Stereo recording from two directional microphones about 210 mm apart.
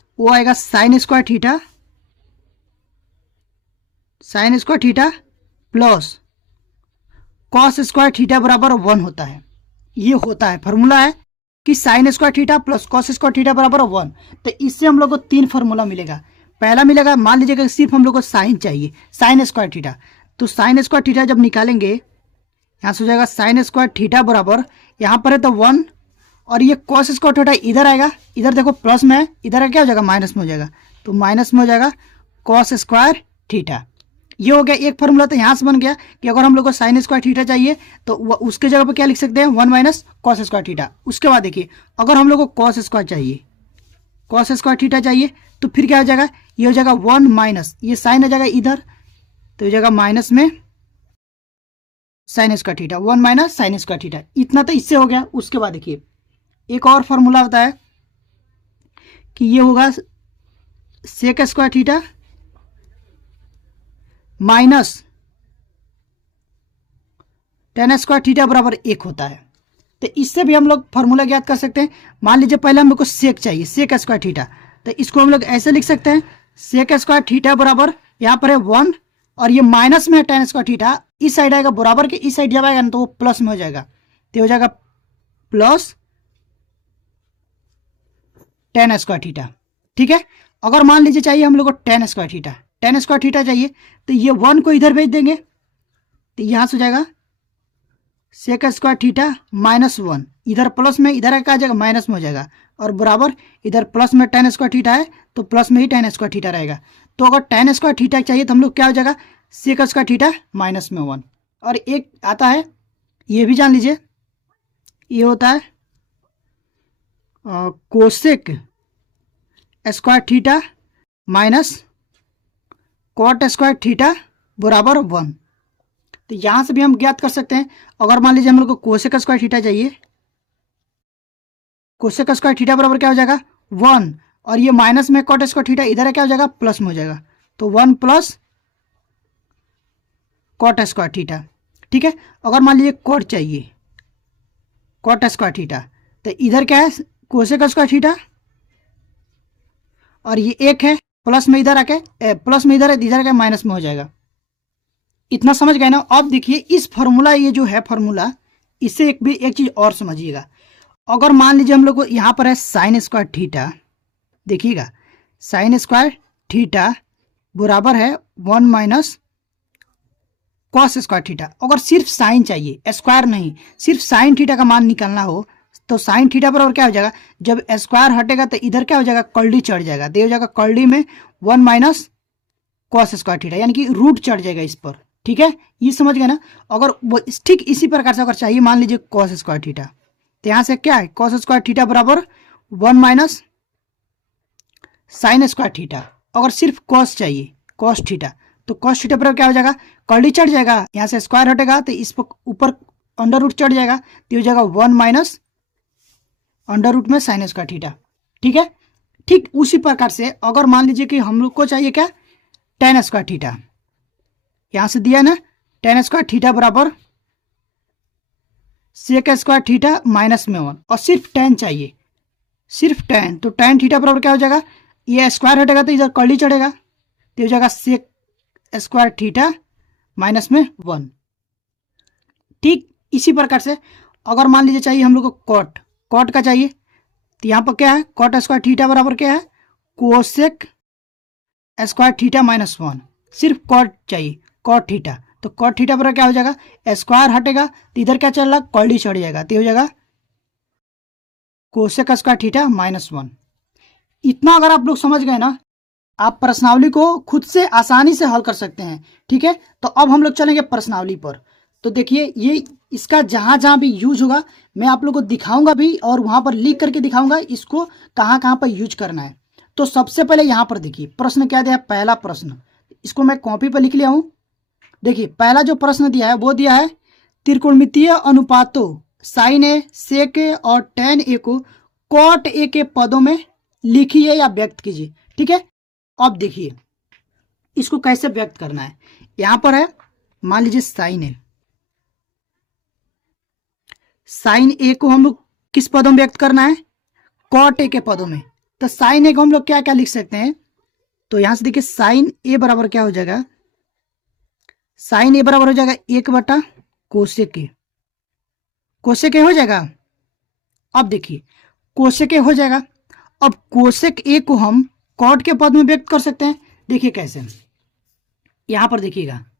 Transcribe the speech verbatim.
वो आएगा sine square theta, sine square theta plus cos square theta बराबर one होता है। ये होता है फॉर्मूला है कि sine square theta plus cos square theta बराबर वन। तो इससे हम लोग को तीन फार्मूला मिलेगा। पहला मिलेगा, मान लीजिएगा सिर्फ हम लोग को साइन चाहिए, साइन स्क्वायर थीटा, तो साइन स्क्वायर थीटा जब निकालेंगे यहाँ से हो जाएगा साइन स्क्वायर थीटा बराबर, यहाँ पर है तो वन, और ये कॉस स्क्वायर थीटा इधर आएगा, इधर देखो प्लस में है, इधर क्या हो जाएगा माइनस में हो जाएगा, तो माइनस में हो जाएगा कॉस स्क्वायर थीटा। ये हो गया एक फार्मूला। तो यहाँ से बन गया कि अगर हम लोग को साइन स्क्वायर थीटा चाहिए तो उसके जगह पे क्या लिख सकते हैं, one minus cos square theta. उसके बाद देखिए अगर हम लोग को कॉस स्क्वायर चाहिए, कॉस स्क्वायर थीटा चाहिए तो फिर क्या हो जाएगा, ये हो जाएगा वन माइनस, ये साइन आ जाएगा इधर तो हो जाएगा माइनस में sine square theta, one minus sine square theta. इतना तो इससे हो गया। उसके बाद देखिए एक और फार्मूला होता है कि ये होगा sec square theta minus ten square theta बराबर एक होता है। तो इससे भी हम लोग फार्मूला ज्ञात कर सकते हैं। मान लीजिए पहले हम लोग को सेक चाहिए, सेक स्क्वायर थीटा, तो इसको हम लोग ऐसे लिख सकते हैं, सेक स्क्वायर थीटा बराबर यहाँ पर है वन और ये माइनस में है टेन स्क्वायर थीटा, इस साइड आएगा बराबर के, इस साइड जब आएगा ना तो वो प्लस में हो जाएगा, तो हो जाएगा प्लस टेन स्क्वायर थीटा। ठीक है, अगर मान लीजिए चाहिए हम लोग को ten square theta, ten square theta चाहिए तो ये वन को इधर भेज देंगे तो यहाँ से हो जाएगा sec square theta minus one, इधर प्लस में, इधर आ जाएगा माइनस में हो जाएगा, और बराबर इधर प्लस में टेन स्क्वायर थीटा है तो प्लस में ही टेन स्क्वायर थीटा रहेगा। तो अगर टेन स्क्वायर थीटा चाहिए तो हम लोग क्या हो जाएगा, सेक स्क्वायर थीटा माइनस में वन। और एक आता है, ये भी जान लीजिए, ये होता है cosec square theta minus cot square theta बराबर वन। तो यहां से भी हम ज्ञात कर सकते हैं। अगर मान लीजिए हम लोग को कोसेक स्क्वायर थीटा चाहिए, कोसेक स्क्वायर थीटा बराबर क्या हो जाएगा वन, और ये माइनस में कॉट स्क्वायर थीटा इधर है क्या हो जाएगा प्लस में हो जाएगा, तो one plus cot square theta. ठीक है, अगर मान लीजिए कॉट चाहिए, कॉट स्क्वायर थीटा, तो इधर क्या है कोसेक स्क्वायर थीटा और ये एक है प्लस में इधर आके प्लस में इधर है, इधर आके माइनस में हो जाएगा। इतना समझ गए ना। अब देखिए इस फार्मूला, ये जो है फार्मूला, इससे एक भी एक चीज और समझिएगा। अगर मान लीजिए हम लोग को यहाँ पर है साइन स्क्वायर थीटा, देखिएगा साइन स्क्वायर थीटा बराबर है one minus cos square theta. अगर सिर्फ साइन चाहिए, स्क्वायर नहीं, सिर्फ साइन थीटा का मान निकालना हो तो साइन थीटा पर और क्या हो जाएगा, जब स्क्वायर हटेगा तो इधर क्या हो जाएगा, कलडी चढ़ जाएगा, तो हो जाएगा कलडी में one minus cos square theta, यानी कि रूट चढ़ जाएगा इस पर। ठीक है, ये समझ गए ना। अगर वो ठीक इसी प्रकार से अगर चाहिए, मान लीजिए कॉस स्क्वायर थीटा, तो यहाँ से क्या है, कॉस स्क्वायर थीटा बराबर one minus sine square theta. अगर सिर्फ कॉस चाहिए, कॉस थीटा, तो कॉस थीटा पर क्या हो जाएगा, कलडी चढ़ जाएगा, यहाँ से स्क्वायर हटेगा तो इस पर ऊपर अंडर रूट चढ़ जाएगा, तो हो जाएगा वन माइनस अंडर रूट में साइन स्क्वायर थीटा। ठीक है, ठीक उसी प्रकार से अगर मान लीजिए कि हम लोग को चाहिए क्या, टेन स्क्वायर थीटा, यहां से दिया ना, टेन स्क्वायर थीटा बराबर सेक स्क्वायर थीटा माइनस में वन, और सिर्फ टेन चाहिए, सिर्फ टेन, तो टेन थीटा बराबर क्या हो जाएगा, ये स्क्वायर हटेगा तो इधर कलडी चढ़ेगा, तो हो जाएगा सेक स्क्वायर थीटा माइनस में वन। ठीक इसी प्रकार से अगर मान लीजिए चाहिए हम लोग को कॉट, कॉट का चाहिए, तो यहाँ पर क्या है, कॉट स्क्वायर थीटा बराबर क्या है, cosec square theta minus one. सिर्फ कॉट चाहिए, कॉट थीटा, तो कॉट थीटा बराबर क्या हो जाएगा, स्क्वायर हटेगा तो इधर क्या चल रहा, कलडी चढ़ जाएगा, तो हो जाएगा cosec square theta minus one. इतना अगर आप लोग समझ गए ना, आप प्रश्नावली को खुद से आसानी से हल कर सकते हैं। ठीक है, तो अब हम लोग चलेंगे प्रश्नावली पर। तो देखिए, ये इसका जहां जहां भी यूज होगा मैं आप लोग को दिखाऊंगा भी, और वहां पर लिख करके दिखाऊंगा इसको कहां कहां पर यूज करना है। तो सबसे पहले यहां पर देखिए प्रश्न क्या दिया है, पहला प्रश्न, इसको मैं कॉपी पर लिख लिया हूं। देखिए पहला जो प्रश्न दिया है वो दिया है, त्रिकोणमितीय अनुपातों साइन ए, सेक ए और टेन ए को कॉट ए के पदों में लिखिए या व्यक्त कीजिए। ठीक है, अब देखिए इसको कैसे व्यक्त करना है। यहां पर है मान लीजिए साइन ए, साइन ए को हम लोग किस पदों में व्यक्त करना है, कॉट ए के पदों में। तो साइन ए को हम लोग क्या क्या लिख सकते हैं, तो यहां से देखिए साइन ए बराबर क्या हो जाएगा, साइन ए बराबर हो जाएगा एक बटा कोसेक ए, कोसेक ए हो जाएगा। अब देखिए कोसेक ए हो जाएगा, अब कोसेक ए को हम कॉट के पद में व्यक्त कर सकते हैं। देखिए कैसे, यहां पर देखिएगा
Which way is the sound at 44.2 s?
45° left (ahead or behind).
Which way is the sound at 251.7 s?
35° left (ahead or behind).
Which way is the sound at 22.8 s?
45° left (ahead or behind).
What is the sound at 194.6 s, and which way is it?
Speech, 40° left (ahead or behind).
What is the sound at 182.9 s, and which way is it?
Speech, 35° left (ahead or behind).